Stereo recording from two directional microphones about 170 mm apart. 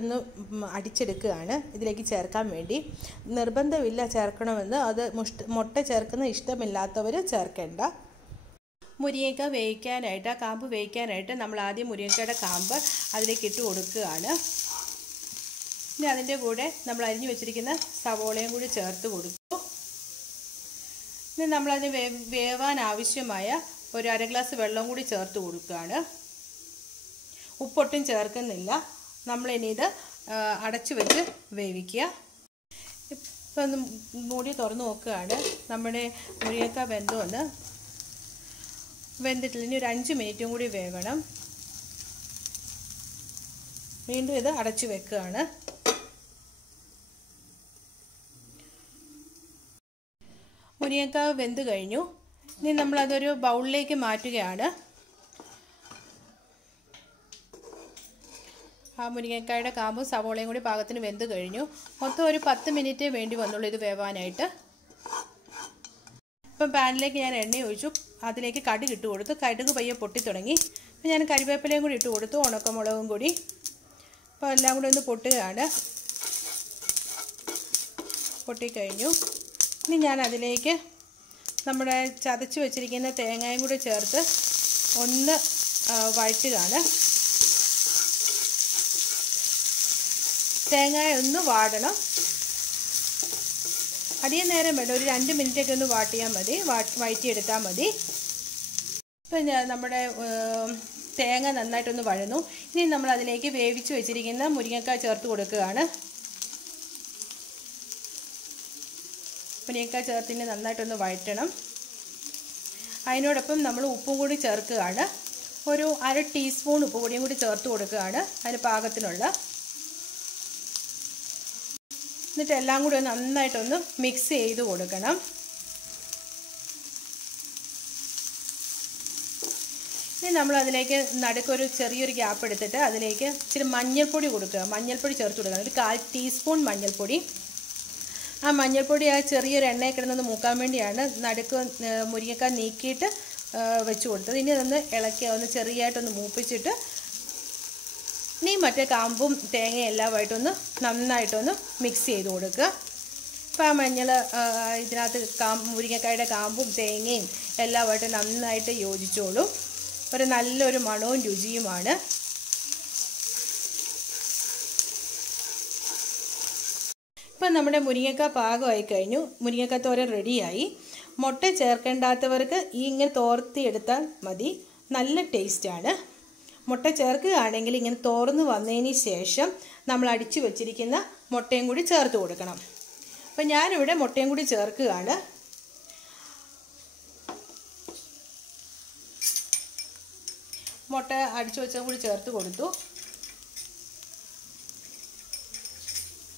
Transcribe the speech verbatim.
ഒന്ന് അടിച്ചെടുക്കുകയാണ് ഇതിലേക്ക് ചേർക്കാൻ വേണ്ടി. നിർബന്ധമില്ല ചേർക്കണമെന്ന്, അത് മുട്ട മുട്ട ചേർക്കുന്ന ഇഷ്ടമില്ലാത്തവർ ചേർക്കേണ്ട. മുരിങ്ങയ്ക്ക വേവിക്കാനായിട്ട്, കാമ്പ് വേവിക്കാനായിട്ട് നമ്മൾ ആദ്യം മുരിങ്ങയ്ക്കയുടെ കാമ്പ് അതിലേക്ക് ഇട്ട് കൊടുക്കുകയാണ്. ഇനി അതിൻ്റെ കൂടെ നമ്മൾ അരിഞ്ഞു വെച്ചിരിക്കുന്ന സവോളയും കൂടി ചേർത്ത് കൊടുത്തു. ഇനി നമ്മളതിന് വേ വേവാൻ ആവശ്യമായ ഒരു അര ഗ്ലാസ് വെള്ളം കൂടി ചേർത്ത് കൊടുക്കുകയാണ്. ഉപ്പൊട്ടും ചേർക്കുന്നില്ല. നമ്മളിനി ഇത് അടച്ചു വെച്ച് വേവിക്കുക. ഇപ്പം ഒന്ന് മൂടി തുറന്ന് നോക്കുകയാണ്. നമ്മുടെ മുരിങ്ങയ്ക്ക വെന്തോന്ന് വെന്തിട്ടില്ല. ഇനി ഒരു അഞ്ച് മിനിറ്റും കൂടി വേവണം. വീണ്ടും ഇത് അടച്ചു വെക്കുകയാണ്. മുരിങ്ങയ്ക്ക വെന്ത് കഴിഞ്ഞു. ഇനി നമ്മളതൊരു ബൗളിലേക്ക് മാറ്റുകയാണ്. ആ മുരിങ്ങയ്ക്കായുടെ കാമ്പും സവോളയും കൂടി പാകത്തിന് വെന്ത് കഴിഞ്ഞു. മൊത്തം ഒരു പത്ത് മിനിറ്റേ വേണ്ടി വന്നുള്ളൂ ഇത് വേവാനായിട്ട്. ഇപ്പം പാനിലേക്ക് ഞാൻ എണ്ണ ഒഴിച്ചു. അതിലേക്ക് കടുക് ഇട്ട് കൊടുത്തു. കടുക് പയ്യെ പൊട്ടി തുടങ്ങി. അപ്പം ഞാൻ കരിവേപ്പിലയും കൂടി ഇട്ട് കൊടുത്തു, ഉണക്കമുളകും കൂടി. അപ്പോൾ എല്ലാം കൂടി ഒന്ന് പൊട്ടുകയാണ്. പൊട്ടിക്കഴിഞ്ഞു. ഇനി ഞാൻ അതിലേക്ക് നമ്മുടെ ചതച്ച് വെച്ചിരിക്കുന്ന തേങ്ങയും കൂടി ചേർത്ത് ഒന്ന് വഴറ്റുകയാണ്. തേങ്ങ ഒന്ന് വാടണം. അധികം നേരം വേണ്ട, ഒരു രണ്ട് മിനിറ്റൊക്കെ ഒന്ന് വാട്ടിയാൽ മതി, വഴറ്റിയെടുത്താൽ മതി. ഇപ്പം നമ്മുടെ തേങ്ങ നന്നായിട്ടൊന്ന് വഴന്നു. ഇനി നമ്മൾ അതിലേക്ക് വേവിച്ച് വെച്ചിരിക്കുന്ന മുരിങ്ങയ്ക്ക ചേർത്ത് കൊടുക്കുകയാണ്. മുരിങ്ങയ്ക്ക ചേർത്തിന് നന്നായിട്ടൊന്ന് വഴറ്റണം. അതിനോടൊപ്പം നമ്മൾ ഉപ്പും കൂടി ചേർക്കുകയാണ്. ഒരു അര ടീസ്പൂൺ ഉപ്പ് പൊടിയും കൂടി ചേർത്ത് കൊടുക്കുകയാണ് അതിന് പാകത്തിനുള്ള. എന്നിട്ട് എല്ലാം കൂടി ഒന്ന് നന്നായിട്ടൊന്ന് മിക്സ് ചെയ്ത് കൊടുക്കണം. ഇനി നമ്മൾ അതിലേക്ക് നടുക്കൊരു ചെറിയൊരു ഗ്യാപ്പ് എടുത്തിട്ട് അതിലേക്ക് ഇച്ചിരി മഞ്ഞൾപ്പൊടി കൊടുക്കുക. മഞ്ഞൾപ്പൊടി ചേർത്ത് കൊടുക്കണം. ഒരു കാൽ ടീസ്പൂൺ മഞ്ഞൾപ്പൊടി. ആ മഞ്ഞൾപ്പൊടി ആ ചെറിയൊരു എണ്ണയിൽ കിടന്നത് മൂക്കാൻ വേണ്ടിയാണ് നടുക്ക് മുരിങ്ങയ്ക്ക നീക്കിയിട്ട് വെച്ച് കൊടുത്തത്. ഇനി അതൊന്ന് ഇളക്കി ഒന്ന് ചെറിയായിട്ടൊന്ന് മൂപ്പിച്ചിട്ട് ഇനി മറ്റേ കാമ്പും തേങ്ങയും എല്ലാമായിട്ടൊന്ന് നന്നായിട്ടൊന്ന് മിക്സ് ചെയ്ത് കൊടുക്കുക. അപ്പോൾ ആ മഞ്ഞൾ ഇതിനകത്ത് കാമ്പ് മുരിങ്ങക്കായുടെ കാമ്പും തേങ്ങയും എല്ലാമായിട്ട് നന്നായിട്ട് യോജിച്ചോളും. ഒരു നല്ലൊരു മണവും രുചിയുമാണ്. ഇപ്പം നമ്മുടെ മുരിങ്ങക്ക പാകമായി കഴിഞ്ഞു. മുരിങ്ങക്ക തോരൻ റെഡിയായി. മുട്ട ചേർക്കേണ്ടാത്തവർക്ക് ഈ ഇങ്ങനെ തോർത്തിയെടുത്താൽ മതി, നല്ല ടേസ്റ്റാണ്. മുട്ട ചേർക്കുകയാണെങ്കിൽ ഇങ്ങനെ തോർന്ന് വന്നതിന് ശേഷം നമ്മൾ അടിച്ചു വച്ചിരിക്കുന്ന മുട്ടയും കൂടി ചേർത്ത് കൊടുക്കണം. അപ്പം ഞാനിവിടെ മുട്ടയും കൂടി ചേർക്കുകയാണ്. മുട്ട അടിച്ചു വെച്ചതും കൂടി ചേർത്ത് കൊടുത്തു.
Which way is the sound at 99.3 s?
5° right (ahead or behind).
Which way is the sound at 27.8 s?
Centre (ahead or behind).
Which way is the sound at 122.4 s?
Centre (ahead or behind).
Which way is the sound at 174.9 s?
5° left (ahead or behind).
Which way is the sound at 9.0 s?
5° right (ahead or behind).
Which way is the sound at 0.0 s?
5° right (ahead or behind).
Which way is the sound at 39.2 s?
Centre (ahead or behind).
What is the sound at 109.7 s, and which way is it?
Speech, 5° right (ahead or behind).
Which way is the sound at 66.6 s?
5° right (ahead or behind).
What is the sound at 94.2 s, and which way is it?
Speech, centre (ahead or behind).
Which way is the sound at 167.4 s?
Centre (ahead or behind).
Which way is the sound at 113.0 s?
Centre (ahead or behind).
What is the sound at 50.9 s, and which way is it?
A woman's voice, 5° right (ahead or behind).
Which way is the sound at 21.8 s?
Centre (ahead or behind).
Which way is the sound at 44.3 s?
Centre (ahead or behind).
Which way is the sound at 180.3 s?
15° left (ahead or behind).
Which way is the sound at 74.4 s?
Centre (ahead or behind).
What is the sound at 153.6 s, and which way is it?
Speech, centre (ahead or behind).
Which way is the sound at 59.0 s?
Centre (ahead or behind).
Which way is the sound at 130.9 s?
Centre (ahead or behind).